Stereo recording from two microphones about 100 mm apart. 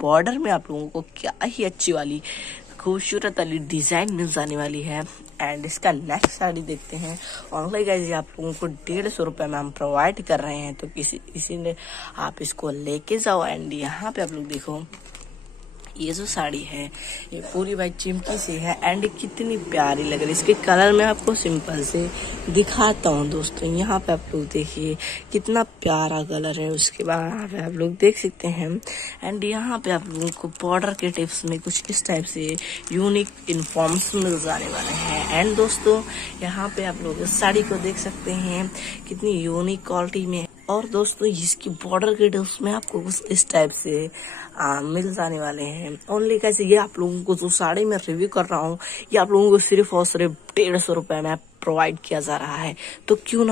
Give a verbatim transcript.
Border में आप लोगों को क्या ही अच्छी वाली खूबसूरत वाली डिजाइन मिल जाने वाली है। एंड इसका नेक्स्ट साड़ी देखते हैं। ओनली गाइस आप लोगों को डेढ़ सौ रुपए में हम प्रोवाइड कर रहे हैं, तो किसी किसी ने आप इसको लेके जाओ। एंड यहाँ पे आप लोग देखो ये जो साड़ी है ये पूरी भाई चिमकी से है एंड कितनी प्यारी लग रही है। इसके कलर में आपको सिंपल से दिखाता हूँ दोस्तों। यहाँ पे आप लोग देखिए कितना प्यारा कलर है। उसके बाद आप लोग देख सकते हैं एंड यहाँ पे आप लोगों को बॉर्डर के टिप्स में कुछ इस टाइप से यूनिक इन्फॉर्म्स मिल जाने वाले हैं। एंड दोस्तों यहाँ पे आप लोग इस साड़ी को देख सकते हैं कितनी यूनिक क्वालिटी में। और दोस्तों इसकी बॉर्डर के टिप्स में आपको कुछ इस टाइप से आ, मिल जाने वाले हैं। ओनली कैसे ये आप लोगों को जो साड़ी मैं रिव्यू कर रहा हूँ ये आप लोगों को सिर्फ और सिर्फ डेढ़ सौ रुपए में प्रोवाइड किया जा रहा है, तो क्यों ना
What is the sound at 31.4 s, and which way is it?
Speech, 35° right (ahead or behind).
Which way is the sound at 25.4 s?
40° right (ahead or behind).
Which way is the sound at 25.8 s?
80° right.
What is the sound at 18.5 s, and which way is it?
Speech, 30° right (ahead or behind).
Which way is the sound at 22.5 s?
60° right (ahead or behind).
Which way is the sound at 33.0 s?
10° right (ahead or behind).